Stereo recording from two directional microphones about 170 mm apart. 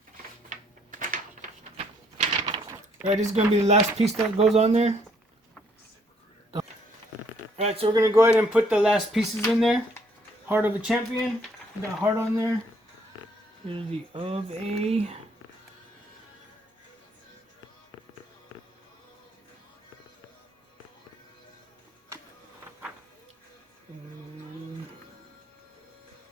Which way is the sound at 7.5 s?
40° right (ahead or behind).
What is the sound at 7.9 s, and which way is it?
Speech, 20° right (ahead or behind).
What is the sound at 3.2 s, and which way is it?
Speech, 40° right (ahead or behind).